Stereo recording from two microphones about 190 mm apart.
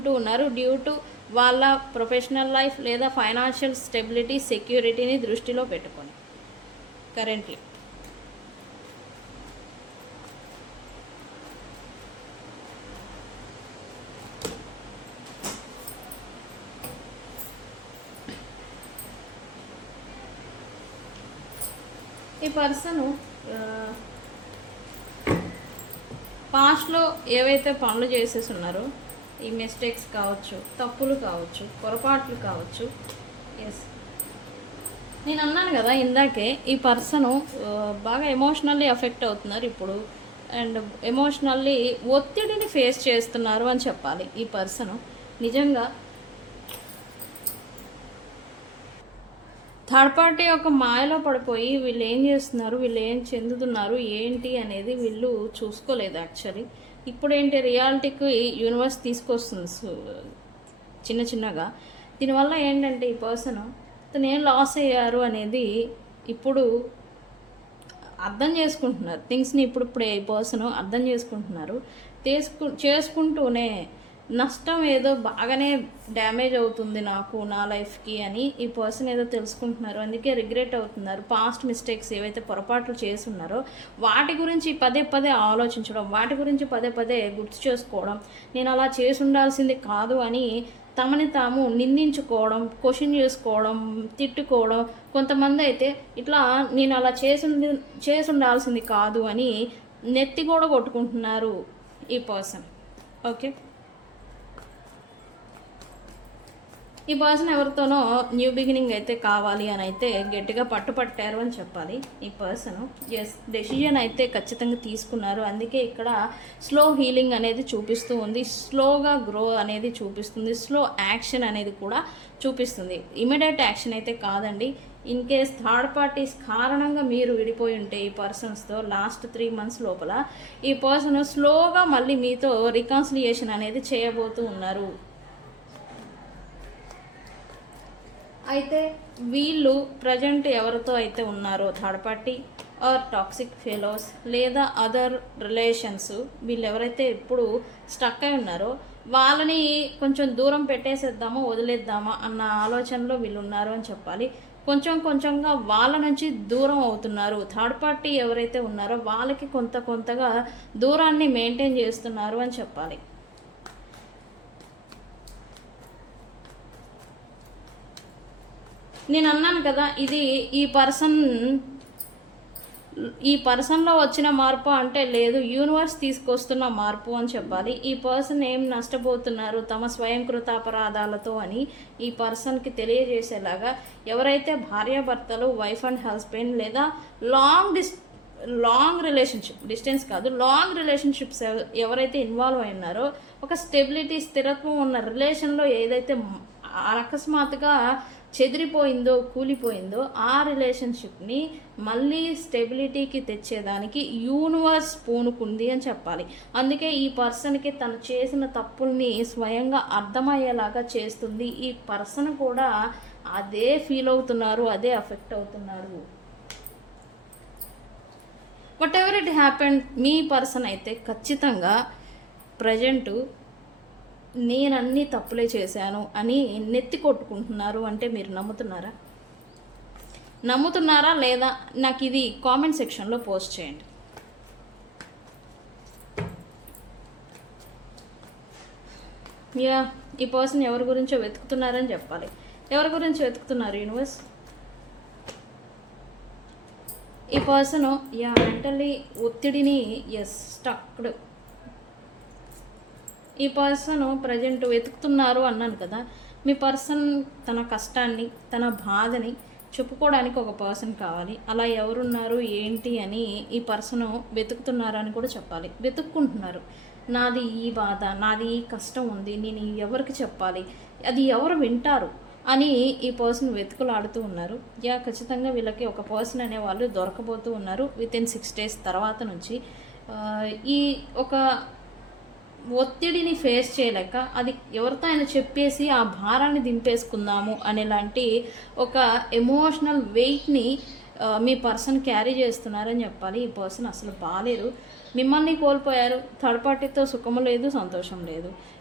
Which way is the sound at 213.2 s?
40° right (ahead or behind).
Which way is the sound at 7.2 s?
35° right (ahead or behind).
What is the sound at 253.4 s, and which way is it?
A woman's voice, 35° right (ahead or behind).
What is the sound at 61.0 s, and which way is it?
A woman's voice, 30° right (ahead or behind).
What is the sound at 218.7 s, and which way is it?
A woman's voice, 40° right (ahead or behind).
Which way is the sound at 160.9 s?
35° right (ahead or behind).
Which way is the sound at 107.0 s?
40° right (ahead or behind).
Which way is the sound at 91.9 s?
35° right (ahead or behind).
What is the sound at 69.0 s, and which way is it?
Speech, 35° right (ahead or behind).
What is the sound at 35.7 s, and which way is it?
A woman's voice, 40° right (ahead or behind).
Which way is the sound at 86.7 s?
45° right (ahead or behind).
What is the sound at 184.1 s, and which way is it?
A woman's voice, 35° right (ahead or behind).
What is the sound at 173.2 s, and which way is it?
A woman's voice, 35° right (ahead or behind).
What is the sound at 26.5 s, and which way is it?
A woman's voice, 45° right (ahead or behind).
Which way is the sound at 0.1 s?
35° right (ahead or behind).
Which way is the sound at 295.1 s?
35° right (ahead or behind).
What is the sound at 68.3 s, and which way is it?
A woman's voice, 35° right (ahead or behind).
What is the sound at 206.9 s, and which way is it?
A woman's voice, 35° right (ahead or behind).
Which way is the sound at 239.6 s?
35° right (ahead or behind).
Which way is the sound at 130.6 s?
40° right (ahead or behind).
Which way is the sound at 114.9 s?
35° right (ahead or behind).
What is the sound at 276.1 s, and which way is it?
A woman's voice, 35° right (ahead or behind).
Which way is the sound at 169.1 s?
35° right (ahead or behind).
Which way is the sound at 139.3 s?
40° right (ahead or behind).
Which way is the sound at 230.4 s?
40° right (ahead or behind).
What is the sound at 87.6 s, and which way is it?
Speech, 35° right (ahead or behind).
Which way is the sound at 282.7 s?
40° right (ahead or behind).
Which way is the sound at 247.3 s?
35° right (ahead or behind).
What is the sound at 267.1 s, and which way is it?
A woman's voice, 40° right (ahead or behind).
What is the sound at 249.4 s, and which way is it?
A woman's voice, 40° right (ahead or behind).